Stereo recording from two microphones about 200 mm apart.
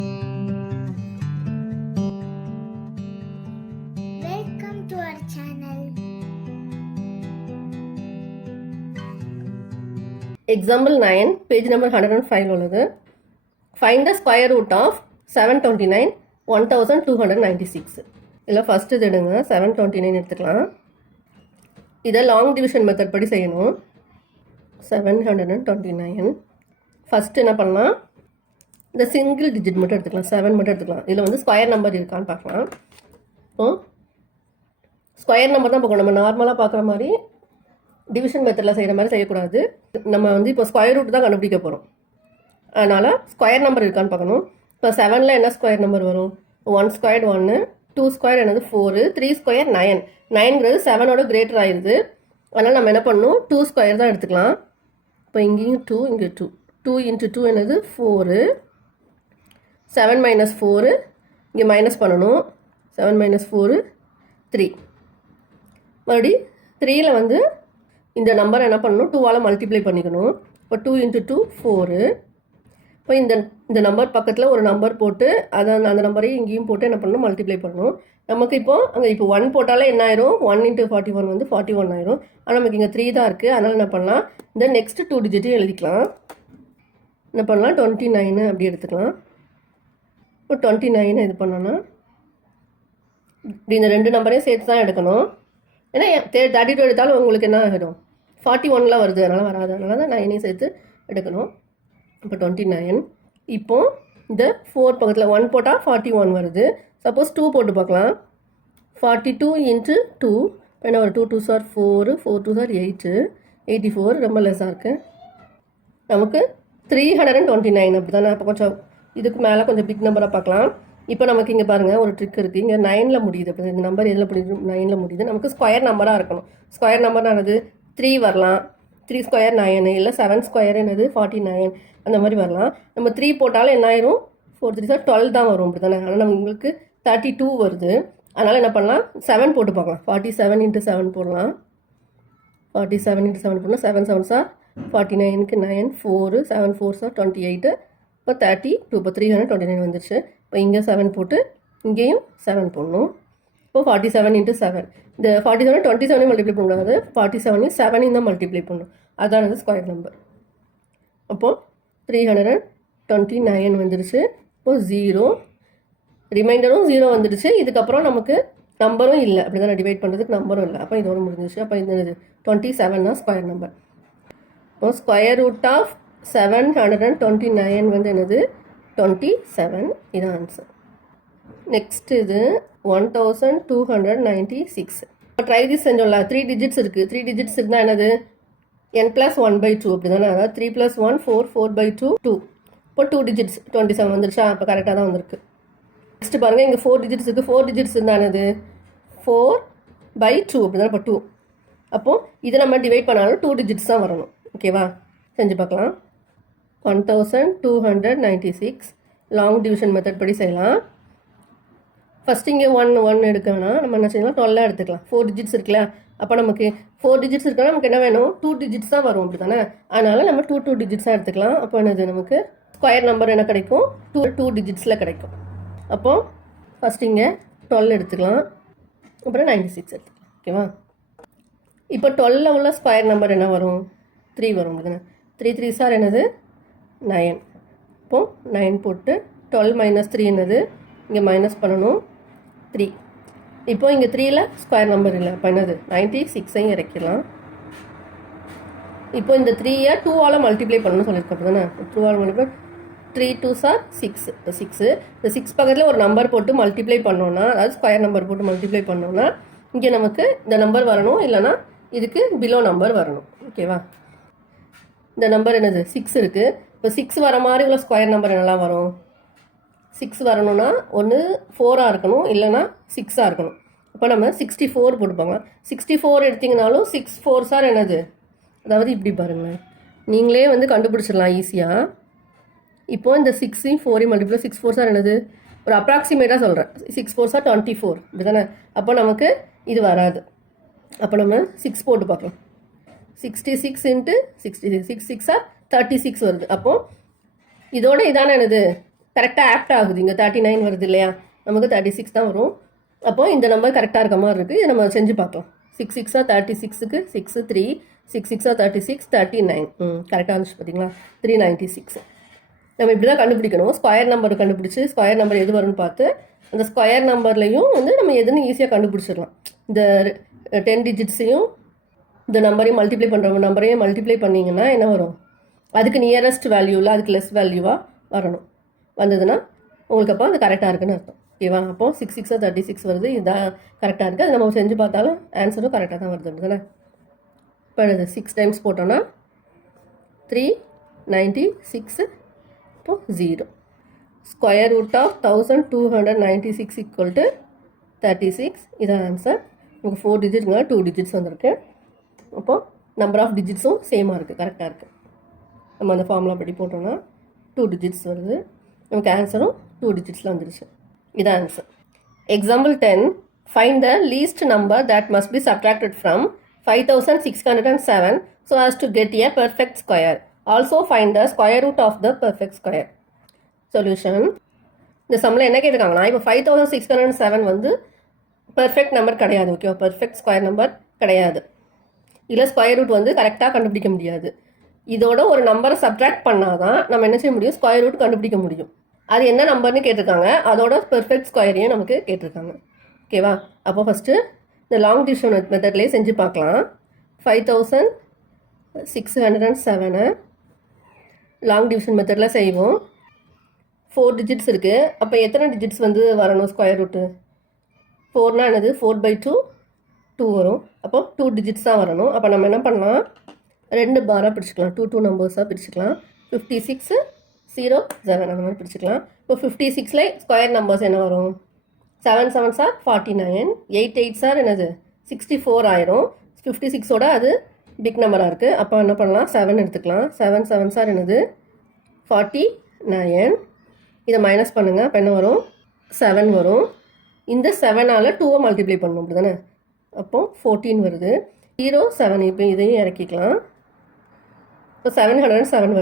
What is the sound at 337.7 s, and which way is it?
Speech, 45° right (ahead or behind).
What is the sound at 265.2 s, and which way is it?
Speech, 35° right (ahead or behind).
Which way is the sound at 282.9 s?
45° right (ahead or behind).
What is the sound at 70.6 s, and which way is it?
A woman's voice, 40° right (ahead or behind).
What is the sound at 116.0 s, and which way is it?
Speech, 35° right (ahead or behind).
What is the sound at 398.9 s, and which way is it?
Speech, 40° right (ahead or behind).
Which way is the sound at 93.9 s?
40° right (ahead or behind).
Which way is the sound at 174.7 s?
40° right (ahead or behind).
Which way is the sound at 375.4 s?
40° right (ahead or behind).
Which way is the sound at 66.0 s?
40° right (ahead or behind).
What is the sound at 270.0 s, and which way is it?
A woman's voice, 35° right (ahead or behind).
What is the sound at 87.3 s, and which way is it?
A woman's voice, 40° right (ahead or behind).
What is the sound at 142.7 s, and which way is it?
A woman's voice, 40° right (ahead or behind).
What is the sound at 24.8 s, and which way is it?
A woman's voice, 45° right (ahead or behind).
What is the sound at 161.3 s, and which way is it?
A woman's voice, 40° right (ahead or behind).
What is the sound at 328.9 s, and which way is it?
A woman's voice, 35° right (ahead or behind).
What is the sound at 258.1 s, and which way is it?
A woman's voice, 35° right (ahead or behind).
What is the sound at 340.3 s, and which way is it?
A woman's voice, 45° right (ahead or behind).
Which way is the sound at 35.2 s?
40° right (ahead or behind).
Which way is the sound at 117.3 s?
40° right (ahead or behind).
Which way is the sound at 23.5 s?
40° right (ahead or behind).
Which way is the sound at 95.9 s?
45° right (ahead or behind).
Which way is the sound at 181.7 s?
40° right (ahead or behind).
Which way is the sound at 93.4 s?
40° right (ahead or behind).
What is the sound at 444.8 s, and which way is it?
Speech, 45° right (ahead or behind).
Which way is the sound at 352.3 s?
35° right (ahead or behind).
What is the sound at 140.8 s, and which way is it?
A woman's voice, 40° right (ahead or behind).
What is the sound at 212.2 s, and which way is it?
A woman's voice, 40° right (ahead or behind).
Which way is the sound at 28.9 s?
40° right (ahead or behind).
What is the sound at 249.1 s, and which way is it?
A woman's voice, 40° right (ahead or behind).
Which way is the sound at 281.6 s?
45° right (ahead or behind).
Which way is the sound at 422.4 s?
40° right (ahead or behind).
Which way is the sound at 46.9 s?
35° right (ahead or behind).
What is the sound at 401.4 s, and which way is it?
Speech, 40° right (ahead or behind).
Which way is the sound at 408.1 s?
40° right (ahead or behind).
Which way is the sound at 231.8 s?
40° right (ahead or behind).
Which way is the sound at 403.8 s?
40° right (ahead or behind).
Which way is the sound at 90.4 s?
40° right (ahead or behind).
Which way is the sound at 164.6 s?
40° right (ahead or behind).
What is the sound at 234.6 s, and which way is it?
A woman's voice, 40° right (ahead or behind).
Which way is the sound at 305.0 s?
40° right (ahead or behind).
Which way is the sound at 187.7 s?
35° right (ahead or behind).